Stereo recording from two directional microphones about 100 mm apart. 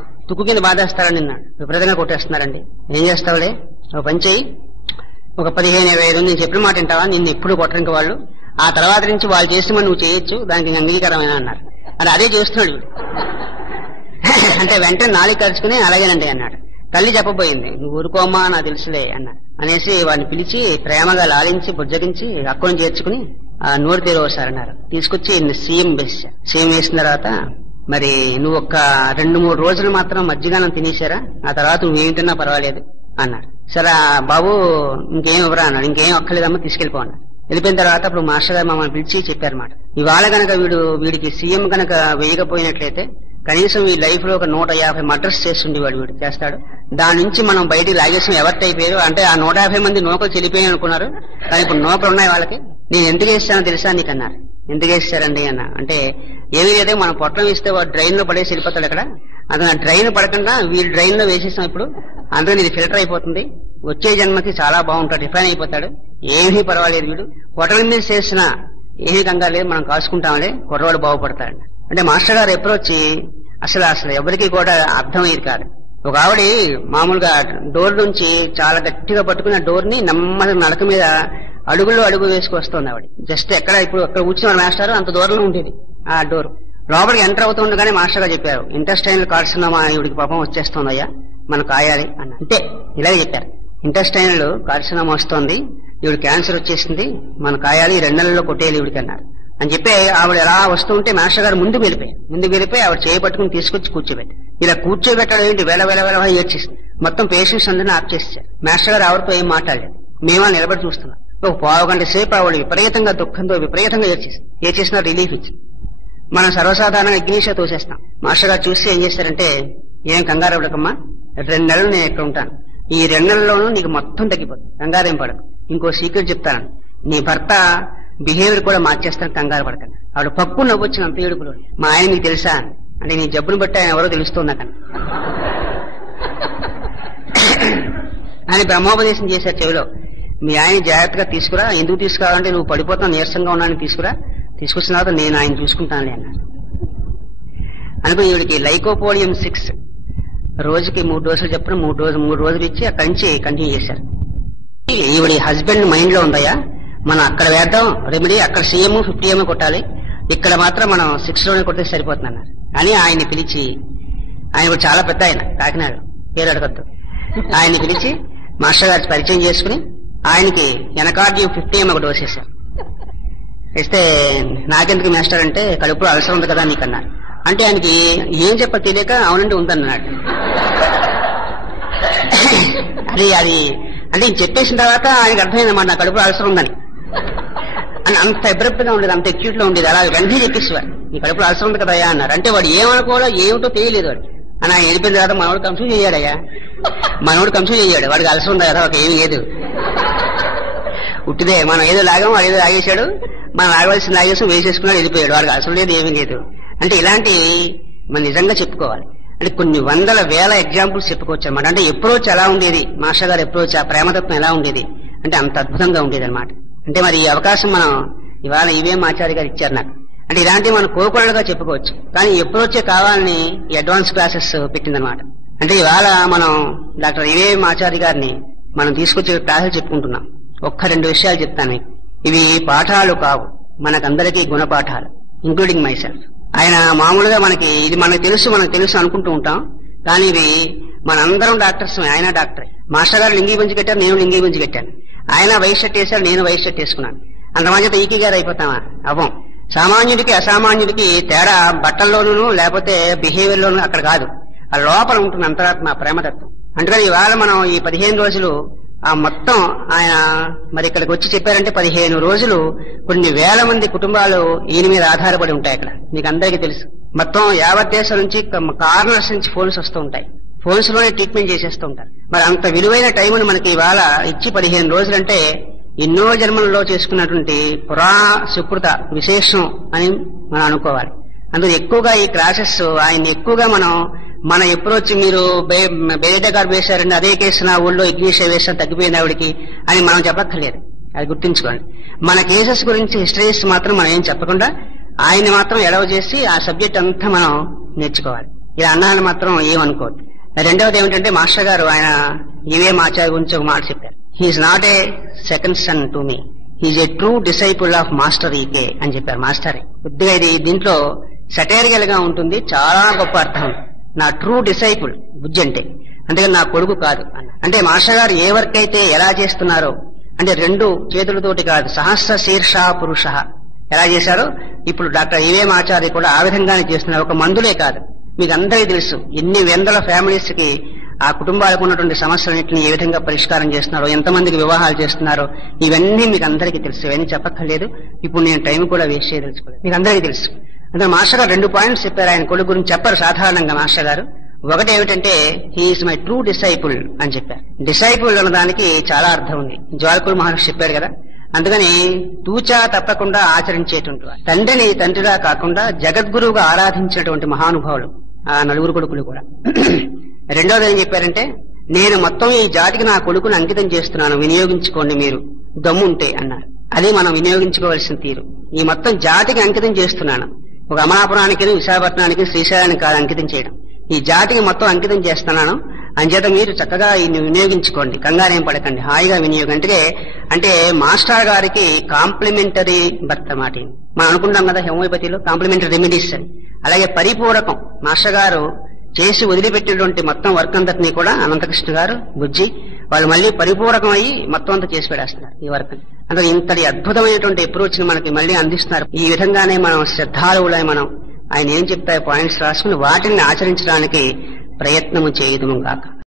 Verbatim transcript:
తుక్కు కింద బాధేస్తారా నిన్న విపరీతంగా కొట్టేస్తున్నారండి, ఏం చేస్తావులే ఒక పని చెయ్యి, ఒక పదిహేను ఇరవై ఐదు నేను చెప్పిన మాట వింటావా, నిన్ను ఎప్పుడు కొట్టడానికి వాళ్ళు, ఆ తర్వాత నుంచి వాళ్ళు చేసిన మనం నువ్వు చేయొచ్చు, దానికి అంగీకారమైన అన్నారు. మరి అదే చూస్తున్నాడు అంటే వెంటనే నాలుగు ఖర్చుకుని అలాగేనండి అన్నాడు. తల్లి చెప్పబోయింది, నువ్వు ఊరుకోమ్మా నాకు తెలుసులే అన్న అనేసి వాడిని పిలిచి ప్రేమగా లాలించి బుజ్జగించి అక్కుని చేర్చుకుని ఆ నోరు తెరవసారన్నారు. తీసుకొచ్చి సీఎం వేసా. సీఎం వేసిన తర్వాత మరి నువ్వు ఒక్క రెండు మూడు రోజులు మాత్రం మజ్జిగానం తినేశారా, ఆ తర్వాత నువ్వేం తిన్నా పర్వాలేదు అన్నారు. సరే బాబు ఇంకేం ఇవ్వరా అన్నాడు. ఇంకేం ఒక్కలేదమ్మా తీసుకెళ్లిపో అన్నాడు. వెళ్ళిపోయిన తర్వాత అప్పుడు మాస్టర్ గారు మమ్మల్ని పిలిచి చెప్పారన్నమాట, ఇవాళ గనక వీడు వీడికి సీఎం గనక వేయకపోయినట్లయితే కనీసం ఈ లైఫ్ లో ఒక నూట యాభై మర్డర్స్ చేస్తుండేవాడు వీడు చేస్తాడు. దాని నుంచి మనం బయటికి లాగేసిన ఎవరి అయిపోయారు అంటే ఆ నూట యాభై మంది నూకలు చెల్లిపోయాయి అనుకున్నారు, కానీ ఇప్పుడు నూకలు ఉన్నాయి వాళ్ళకి. నేను ఎందుకు వేస్తానో తెలుసా నీకు అన్నారు. ఎందుకు వేస్తారండి అన్న అంటే ఏమీ లేదే, మనం పొట్టం ఇస్తే వాడు డ్రైన్ లో పడేసి వెళ్ళిపోతాడు అక్కడ, అతను డ్రైన్ పడకుండా వీళ్ళు డ్రైన్ లో వేసేస్తాం ఇప్పుడు, అందులో ఇది ఫిల్టర్ అయిపోతుంది, వచ్చే జన్మకి చాలా బాగుంటాడు, రిఫైన్ అయిపోతాడు, ఏమీ పర్వాలేదు వీడు పొట్టల మీద చేసినా ఏమీ కంగారు లేదు, మనం కాసుకుంటాంలే, కుర్రవాడు బాగుపడతాడు. అంటే మాస్టర్ గారు అప్రోచ్ అసలు అసలు ఎవరికి కూడా అర్థమయ్యేది కాదు. ఒక ఆవిడ మామూలుగా డోర్ నుంచి చాలా గట్టిగా పట్టుకున్న డోర్ ని నెమ్మది నడక మీద అడుగుల్లో అడుగు వేసుకొస్తుంది ఆవిడ. జస్ట్ ఎక్కడ ఇప్పుడు ఎక్కడ కూర్చున్న మాస్టర్ అంత దూరంలో ఉండేది ఆ డోర్. లోపలికి ఎంటర్ అవుతుండగానే మాస్టర్ గారు చెప్పారు, ఇంటెస్టైనల్ కార్సినోమా ఈవిడికి పాపం వచ్చేస్తుందయ్యా, మనం కాయాలి అన్న. అంతే ఇలాగే చెప్పారు, ఇంటెస్టైనల్ కార్సినోమా వస్తుంది, ఈవిడ క్యాన్సర్ వచ్చేసింది, మనం కాయాలి, ఈ రెండు నెలల్లో కొట్టేయాలి ఈవిడికి అన్నారు. అని చెప్పి ఆవిడ ఎలా వస్తూ ఉంటే మాస్టర్ గారు ముందుకు వెళ్ళిపోయి ముందుకు వెళ్ళిపోయి ఆవిడ చేయబట్టుకుని తీసుకొచ్చి కూర్చోబెట్టి ఇలా కూర్చోబెట్టడం ఏంటి వేల వేల వేల ఏడ్చేసింది. మొత్తం పేషెంట్స్ అందరినీ ఆఫ్ చేశారు. మాస్టర్ గారు ఆవిడతో ఏం మాట్లాడలేదు, మేమా నిలబడి చూస్తున్నాం. ఒక పావు గంట సేపు ఆవిడ విపరీతంగా దుఃఖంతో విపరీతంగా ఏడ్చేసింది. ఏడ్చేసినా రిలీఫ్ ఇచ్చింది. మనం సర్వసాధారణంగా ఇగ్నిషా తోసేస్తాం. మాస్టర్ గారు చూసి ఏం చేశారంటే, ఏం కంగారు పడకమ్మా, రెండు నెలలు నేను ఎక్కడ ఉంటాను, ఈ రెండు నెలల్లోనూ నీకు మొత్తం తగ్గిపోతుంది, కంగారేం పడకు. ఇంకో సీక్రెట్ చెప్తాను, నీ భర్త బిహేవియర్ కూడా మార్చేస్తాను, కంగారు పడకండి. ఆవిడ పక్కు నవ్వొచ్చిన అంత ఏడుపులో, మా ఆయన నీకు తెలుసా అంటే నీ జబ్బును బట్టి ఆయన ఎవరో తెలుస్తుంది అక్కడ ఆయన బ్రహ్మోపదేశం చేశారు చెవిలో, మీ ఆయన జాగ్రత్తగా తీసుకురా, ఎందుకు తీసుకురావాలంటే నువ్వు పడిపోతావు నీరసంగా ఉన్నాను తీసుకురా, తీసుకొచ్చిన తర్వాత నేను ఆయన చూసుకుంటానులే అన్నారు. అనుకో ఈవిడికి లైకోపోడియం సిక్స్ రోజుకి మూడు డోసులు చెప్పిన మూడు రోజు మూడు రోజులు ఇచ్చి అక్కడి నుంచి కంటిన్యూ చేశారు. ఈవిడి హస్బెండ్ మైండ్ లో ఉందయ్యా, మనం అక్కడ వేద్దాం రెమెడీ, అక్కడ సీఎం ఫిఫ్టీ ఏమో కొట్టాలి, ఇక్కడ మాత్రం మనం సిక్స్ లోనే కొట్టే సరిపోతుంది అన్నారు. అని ఆయన్ని పిలిచి, ఆయన కూడా చాలా పెద్ద ఆయన కాకినాడ, పేరు అడగద్దు, ఆయన్ని పిలిచి మాస్టర్ గారి పరిచయం చేసుకుని ఆయనకి ఎనకార్డియం ఫిఫ్టీ ఏమో ఒక డోస్ వేశారు. ఇస్తే నాకెందుకు మాస్టర్ అంటే కడుపులో అలసరం ఉంది కదా నీకు అన్నారు. అంటే ఆయనకి ఏం చెప్ప తెలియక అవునండి ఉందన్నాడు. అది అది అంటే చెప్పేసిన తర్వాత ఆయనకు అర్థమైందన్నమాట, నా కడుపులో అలసరం ఉందని. అని అంత అబ్రప్ట్ గా ఉండేది, అంత ఎక్యూట్ లో ఉండేది. అలా వెంటనే చెప్పేసేవాడు, నీ కడుపులో అలసరం ఉంది కదయ్యా అన్నారు. అంటే వాడు ఏమనుకోవాలో ఏమిటో తెలియలేదు వాడు. అని ఆయన వెళ్ళిపోయిన తర్వాత మనోడు కన్ఫ్యూజ్ అయ్యాడయ్యా, మనోడు కన్ఫ్యూజ్ అయ్యాడు, వాడికి అలసరం ఉందా కదా, ఒక ఏమి లేదు, ఉట్టిదే మనం ఏదో లాగాం, వాడు ఏదో లాగేశాడు, మనం లాగవలసిన లాగేసాం, వేసేసుకున్నాడు, వెళ్ళిపోయాడు, వాడికి అలసరం లేదు, ఏమీ లేదు. అంటే ఇలాంటి మనం నిజంగా చెప్పుకోవాలి. అంటే కొన్ని వందల వేల ఎగ్జాంపుల్స్ చెప్పుకోవచ్చు అనమాట. అంటే అప్రోచ్ ఎలా ఉండేది, మాస్టర్ గారి అప్రోచ్, ఆ ప్రేమతత్వం ఎలా ఉండేది అంటే అంత అద్భుతంగా ఉండేది అనమాట. అంటే మరి ఈ అవకాశం మనం ఇవాళ ఇవేం ఆచార్య గారు ఇచ్చారు నాకు. అంటే ఇలాంటివి మనం కోరుకోవడంగా చెప్పుకోవచ్చు. కానీ అప్రోచే కావాలని ఈ అడ్వాన్స్ క్లాసెస్ పెట్టిందనమాట. అంటే ఇవాళ మనం డాక్టర్ ఇవేం ఆచార్య గారిని మనం తీసుకొచ్చే క్లాసులు చెప్పుకుంటున్నాం. ఒక్క రెండు విషయాలు చెప్తాను. ఇవి పాఠాలు కావు, మనకందరికీ గుణపాఠాలు, ఇంక్లూడింగ్ మై సెల్ఫ్. ఆయన మామూలుగా మనకి ఇది మనకు తెలుసు మనకు తెలుసు అనుకుంటూ ఉంటాం. కానీ ఇవి మనందరం డాక్టర్స్. ఆయన డాక్టర్. మాస్టర్ గారు లింగి గుంజి కట్టారు, నేను లింగి గుంజి కట్టాను. ఆయన వైట్ షర్ట్ వేశారు, నేను వైట్ షర్ట్ వేసుకున్నాను. అంత మంచిత ఈకీ గారు అయిపోతామా? అవ్వం. సామాన్యుడికి అసామాన్యుడికి తేడా బట్టల్లోనూ లేకపోతే బిహేవియర్ లోనూ అక్కడ కాదు, ఆ లోపల ఉంటుంది అంతరాత్మ ప్రేమతత్వం. అందుకని ఇవాళ మనం ఈ పదిహేను రోజులు ఆ మొత్తం ఆయన మరి ఇక్కడికి వచ్చి చెప్పారంటే పదిహేను రోజులు కొన్ని వేల మంది కుటుంబాలు ఈయన మీద ఆధారపడి ఉంటాయి. అక్కడ మీకు అందరికీ తెలుసు. మొత్తం యావత్ దేశం నుంచి కార్నర్స్ నుంచి ఫోన్స్ వస్తూ ఉంటాయి. ఫోన్స్ లోనే ట్రీట్మెంట్ చేసేస్తూ ఉంటారు. మరి అంత విలువైన టైంను మనకి ఇవాళ ఇచ్చి పదిహేను రోజులంటే ఎన్నో జన్మలలో చేసుకున్నటువంటి పురా సుకృత విశేషం అని మనం అనుకోవాలి. అందులో ఎక్కువగా ఈ క్లాసెస్ ఆయన ఎక్కువగా మనం మన అప్రోచ్ మీరు బేరేట గారు వేశారండి, అదే కేసు నా ఊళ్ళో ఇంగ్లీష్ వేసాను తగ్గిపోయింది ఆవిడికి అని మనం చెప్పక్కర్లేదు. అది గుర్తుంచుకోండి. మన కేసెస్ గురించి హిస్టరీస్ మాత్రం మనం ఏం చెప్పకుండా ఆయన్ని మాత్రం ఎలవ్ చేసి ఆ సబ్జెక్ట్ అంతా మనం నేర్చుకోవాలి. ఇలా అన్నాన్ని మాత్రం ఏమనుకోవద్దు. రెండవది ఏమిటంటే మాస్టర్ గారు ఆయన ఇవేం ఆచార్య గురించి ఒక మాట చెప్పారు. He's not a second son to me, he's A true disciple of master ఈకే అని చెప్పారు మాస్టరే. కొద్దిగా ఇది దీంట్లో సటైరికల్ గా ఉంటుంది, చాలా గొప్ప అర్థం. నా ట్రూ డిసైపుల్ బుజ్జి అంటే అంతేగాని నా కొడుకు కాదు అన్న. అంటే మాస్టర్ గారు ఏ వర్క్ అయితే ఎలా చేస్తున్నారో అంటే రెండు చేతులతోటి కాదు, సహస్ర శీర్ష పురుష ఎలా చేశారో ఇప్పుడు డాక్టర్ ఇవేం ఆచార్య కూడా ఆ విధంగానే చేస్తున్నారు. ఒక మందులే కాదు, మీకు అందరికీ తెలుసు ఎన్ని వందల ఫ్యామిలీస్ కి ఆ కుటుంబాలకు ఉన్నటువంటి సమస్యలన్నింటినీ ఏ విధంగా పరిష్కారం చేస్తున్నారో, ఎంతమందికి వివాహాలు చేస్తున్నారో ఇవన్నీ మీకు అందరికీ తెలుసు. ఇవన్నీ చెప్పక్కర్లేదు. ఇప్పుడు నేను టైం కూడా వేస్ట్ చేయదలుచుకోలేదు, మీకు అందరికీ తెలుసు. అంటే మాస్టర్ గారు రెండు పాయింట్స్ చెప్పారు ఆయన కొడుకు గురించి. చెప్పారు సాధారణంగా మాస్టర్ గారు. ఒకటి ఏమిటంటే హీఈస్ మై ట్రూ డిసైపుల్ అని చెప్పారు. డిసైపుల్ అన్న దానికి చాలా అర్థం ఉంది. జ్వాలకుల మహర్షి చెప్పారు కదా. అందుకని తూచా తప్పకుండా ఆచరించేటువంటి తండ్రిని తండ్రిగా కాకుండా జగద్గురువుగా ఆరాధించినటువంటి మహానుభావులు ఆ నలుగురు కొడుకులు కూడా. రెండోది ఏం చెప్పారంటే నేను మొత్తం ఈ జాతికి నా కొడుకును అంకితం చేస్తున్నాను, వినియోగించుకోండి మీరు దమ్ముంటే అన్నారు. అది మనం వినియోగించుకోవాల్సిన తీరు. ఈ మొత్తం జాతికి అంకితం చేస్తున్నాను. ఒక అమలాపురానికి విశాఖపట్నానికి శ్రీశైలానికి కాదు అంకితం చేయడం, ఈ జాతికి మొత్తం అంకితం చేస్తున్నాను. అంచేత మీరు చక్కగా ఈయన్ని వినియోగించుకోండి, కంగారేం పడకండి, హాయిగా వినియోగం. అంటే అంటే మాస్టర్ గారికి కాంప్లిమెంటరీ బర్త్ అన్నమాట. మనం అనుకుంటాం కదా హోమియోపతిలో కాంప్లిమెంటరీ రెమెడీస్ అని. అలాగే పరిపూరకం మాస్టర్ గారు చేసి వదిలిపెట్టినటువంటి మొత్తం వర్క్ అంతటినీ కూడా అనంతకృష్ణ గారు బుజ్జి వాళ్ళు మళ్లీ పరిపూరకం అయ్యి మొత్తం అంతా చేసి పెడేస్తున్నారు ఈ వర్క్. అంటే ఇంతటి అద్భుతమైనటువంటి అప్రోచ్ ని మనకి మళ్లీ అందిస్తున్నారు. ఈ విధంగానే మనం శ్రద్ధాళువులై మనం ఆయన ఏం చెప్తాయి పాయింట్స్ రాసుకుని వాటిని ఆచరించడానికి ప్రయత్నము చేయదుము గాక.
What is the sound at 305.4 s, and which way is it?
A man's voice, 45° left (ahead or behind).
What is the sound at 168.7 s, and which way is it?
Speech, 40° left (ahead or behind).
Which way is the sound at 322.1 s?
45° left (ahead or behind).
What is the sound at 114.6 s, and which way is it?
Speech, 25° left (ahead or behind).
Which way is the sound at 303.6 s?
30° left (ahead or behind).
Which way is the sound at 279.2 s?
50° left (ahead or behind).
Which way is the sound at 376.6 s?
45° left (ahead or behind).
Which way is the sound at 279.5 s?
35° left (ahead or behind).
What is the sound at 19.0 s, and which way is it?
A woman's voice, 35° left (ahead or behind).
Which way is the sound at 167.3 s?
35° left (ahead or behind).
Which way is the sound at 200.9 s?
55° left (ahead or behind).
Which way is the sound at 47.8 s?
35° left (ahead or behind).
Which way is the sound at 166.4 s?
40° left (ahead or behind).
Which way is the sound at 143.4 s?
35° left (ahead or behind).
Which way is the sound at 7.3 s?
35° left (ahead or behind).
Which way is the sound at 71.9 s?
35° left (ahead or behind).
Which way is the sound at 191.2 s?
40° left (ahead or behind).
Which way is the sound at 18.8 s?
50° left (ahead or behind).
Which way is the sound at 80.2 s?
30° left (ahead or behind).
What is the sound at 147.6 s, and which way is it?
A man's voice, 35° left (ahead or behind).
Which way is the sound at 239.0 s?
35° left (ahead or behind).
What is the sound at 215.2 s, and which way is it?
A man's voice, 35° left (ahead or behind).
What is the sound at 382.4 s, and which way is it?
A man's voice, 35° left (ahead or behind).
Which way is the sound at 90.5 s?
45° left (ahead or behind).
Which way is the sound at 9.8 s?
35° left (ahead or behind).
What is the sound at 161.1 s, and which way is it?
A man's voice, 55° left (ahead or behind).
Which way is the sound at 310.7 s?
40° left (ahead or behind).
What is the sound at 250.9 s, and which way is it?
A man's voice, 40° left (ahead or behind).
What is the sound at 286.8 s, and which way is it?
A man's voice, 35° left (ahead or behind).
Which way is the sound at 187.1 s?
45° left (ahead or behind).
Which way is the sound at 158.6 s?
45° left (ahead or behind).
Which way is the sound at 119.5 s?
35° left (ahead or behind).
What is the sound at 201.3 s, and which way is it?
A man's voice, 40° left (ahead or behind).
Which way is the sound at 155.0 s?
35° left (ahead or behind).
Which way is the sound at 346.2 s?
30° left (ahead or behind).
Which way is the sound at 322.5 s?
35° left (ahead or behind).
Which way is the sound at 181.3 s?
40° left (ahead or behind).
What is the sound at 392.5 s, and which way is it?
A man's voice, 40° left (ahead or behind).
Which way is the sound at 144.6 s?
45° left (ahead or behind).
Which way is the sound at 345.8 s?
50° left (ahead or behind).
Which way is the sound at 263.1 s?
40° left (ahead or behind).